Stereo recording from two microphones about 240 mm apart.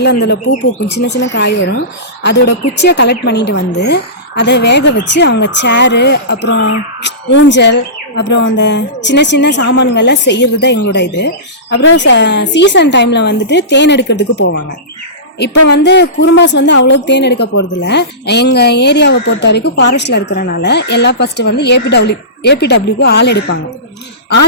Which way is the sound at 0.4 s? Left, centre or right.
Left.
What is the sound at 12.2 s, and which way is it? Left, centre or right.
Speech, left.